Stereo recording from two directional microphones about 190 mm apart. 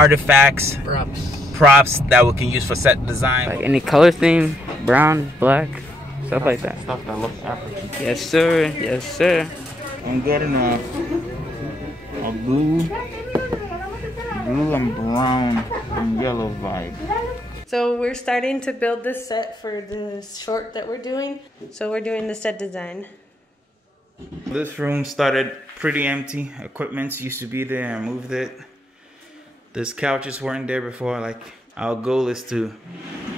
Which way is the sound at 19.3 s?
20° left (ahead or behind).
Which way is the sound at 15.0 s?
20° left (ahead or behind).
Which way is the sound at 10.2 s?
50° right (ahead or behind).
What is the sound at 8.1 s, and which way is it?
Speech, centre (ahead or behind).